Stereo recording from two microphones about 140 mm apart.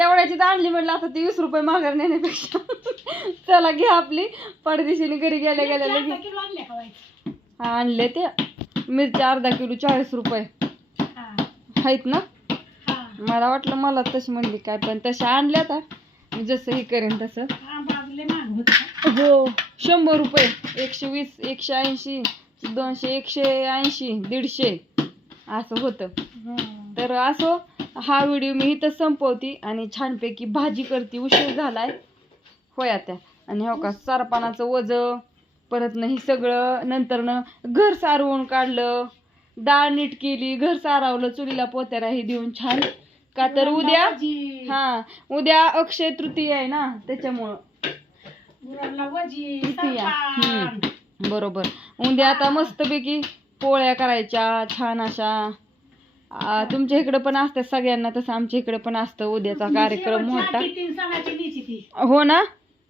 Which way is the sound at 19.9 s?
30° right (ahead or behind).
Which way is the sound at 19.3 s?
55° right (ahead or behind).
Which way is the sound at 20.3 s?
65° right (ahead or behind).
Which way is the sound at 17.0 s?
40° right (ahead or behind).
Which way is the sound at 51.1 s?
10° right (ahead or behind).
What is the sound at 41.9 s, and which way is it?
A woman's voice, 5° right (ahead or behind).